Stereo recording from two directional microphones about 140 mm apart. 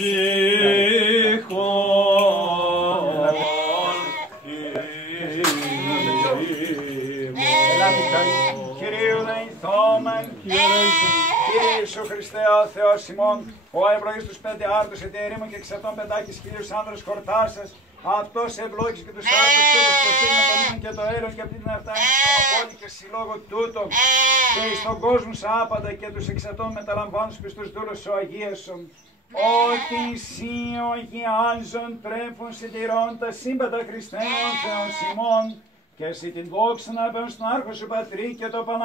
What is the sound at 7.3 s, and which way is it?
Sheep, 65° right (ahead or behind).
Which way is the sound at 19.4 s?
70° right (ahead or behind).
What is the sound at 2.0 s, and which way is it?
Music, 15° left (ahead or behind).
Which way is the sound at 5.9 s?
65° right (ahead or behind).